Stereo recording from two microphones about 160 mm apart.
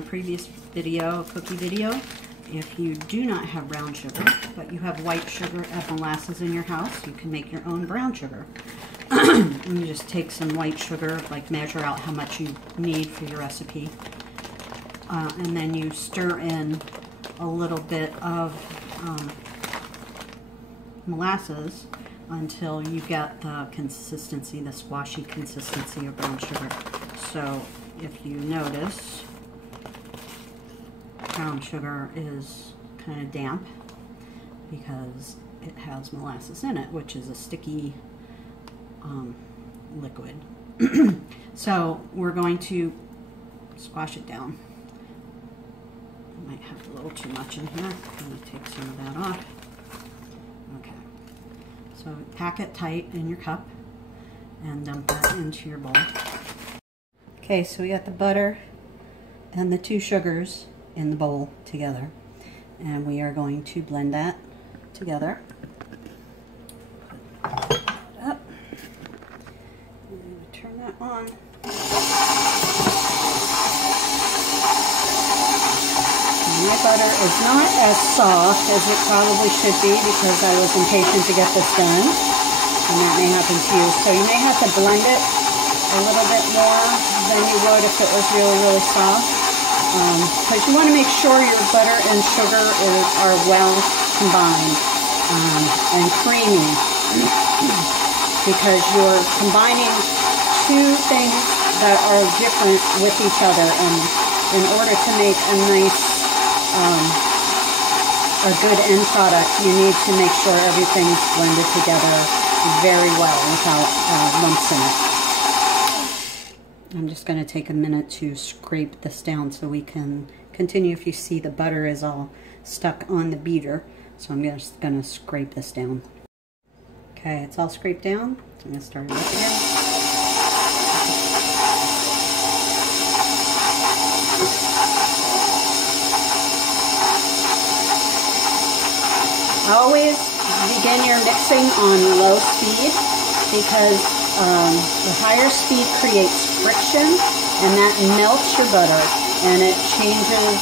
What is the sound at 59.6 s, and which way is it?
Speech, 40° right (ahead or behind).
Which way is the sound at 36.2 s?
Centre (ahead or behind).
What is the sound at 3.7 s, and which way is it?
Speech, centre (ahead or behind).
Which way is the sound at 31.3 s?
Centre (ahead or behind).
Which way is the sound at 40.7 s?
Centre (ahead or behind).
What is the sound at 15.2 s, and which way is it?
Speech, 5° left (ahead or behind).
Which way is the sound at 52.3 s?
Centre (ahead or behind).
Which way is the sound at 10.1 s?
Centre (ahead or behind).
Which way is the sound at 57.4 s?
40° right (ahead or behind).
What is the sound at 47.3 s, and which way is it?
Speech, 5° left (ahead or behind).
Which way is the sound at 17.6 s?
Centre (ahead or behind).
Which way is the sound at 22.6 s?
5° left (ahead or behind).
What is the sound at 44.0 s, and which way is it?
Speech, 5° left (ahead or behind).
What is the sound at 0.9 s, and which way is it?
Speech, centre (ahead or behind).